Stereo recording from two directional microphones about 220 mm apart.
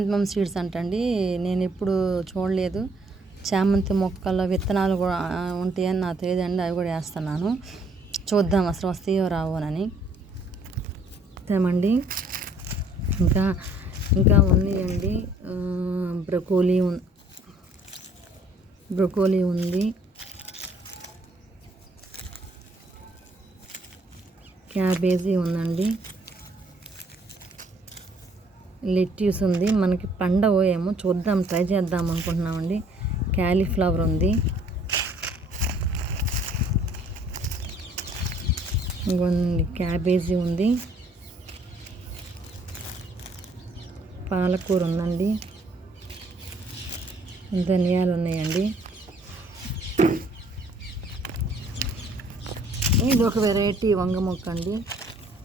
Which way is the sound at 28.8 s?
5° right (ahead or behind).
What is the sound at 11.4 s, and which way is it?
Speech, 10° right (ahead or behind).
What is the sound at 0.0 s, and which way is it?
A woman's voice, centre (ahead or behind).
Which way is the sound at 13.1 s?
10° right (ahead or behind).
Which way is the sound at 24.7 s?
5° right (ahead or behind).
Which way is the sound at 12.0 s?
40° right (ahead or behind).